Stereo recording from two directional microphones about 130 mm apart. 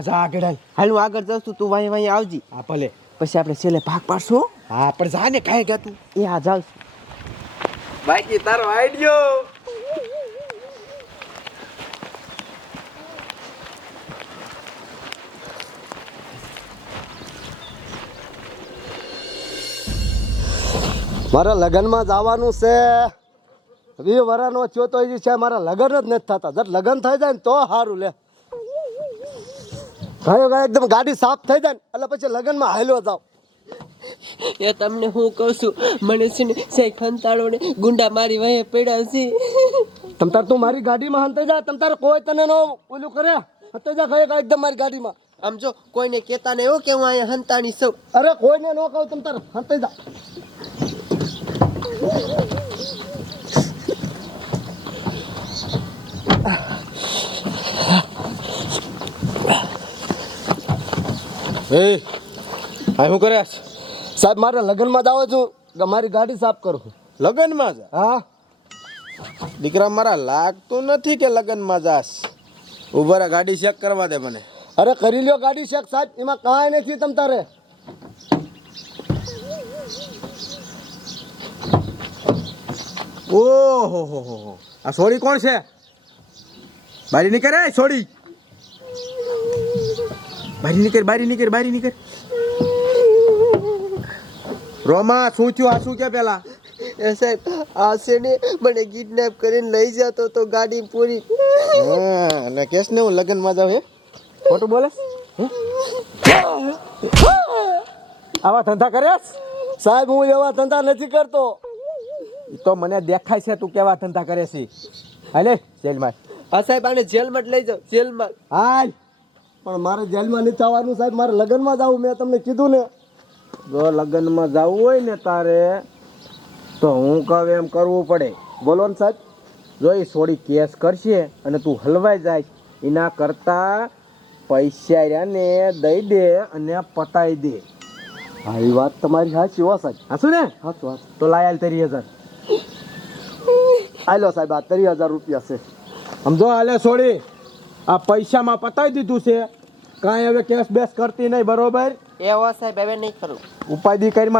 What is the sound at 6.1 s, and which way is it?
Speech, 25° right (ahead or behind).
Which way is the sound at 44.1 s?
45° right (ahead or behind).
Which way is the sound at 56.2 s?
35° right (ahead or behind).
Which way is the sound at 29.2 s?
35° right (ahead or behind).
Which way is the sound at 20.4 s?
40° right (ahead or behind).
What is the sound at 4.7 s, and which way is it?
Speech, 55° right (ahead or behind).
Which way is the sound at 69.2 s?
40° right (ahead or behind).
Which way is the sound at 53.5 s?
30° right (ahead or behind).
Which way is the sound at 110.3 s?
45° right (ahead or behind).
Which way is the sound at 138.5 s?
30° right (ahead or behind).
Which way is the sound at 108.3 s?
40° right (ahead or behind).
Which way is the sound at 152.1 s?
45° right (ahead or behind).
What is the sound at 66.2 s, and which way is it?
A man's voice, 40° right (ahead or behind).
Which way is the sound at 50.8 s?
35° right (ahead or behind).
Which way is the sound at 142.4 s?
45° right (ahead or behind).